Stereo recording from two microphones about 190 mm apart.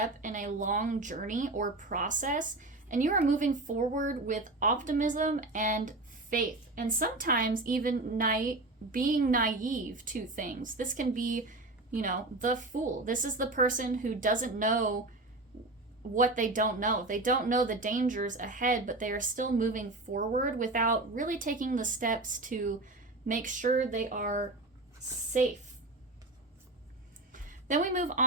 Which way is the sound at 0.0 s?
45° right (ahead or behind).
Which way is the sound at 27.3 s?
45° right (ahead or behind).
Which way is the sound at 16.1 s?
45° right (ahead or behind).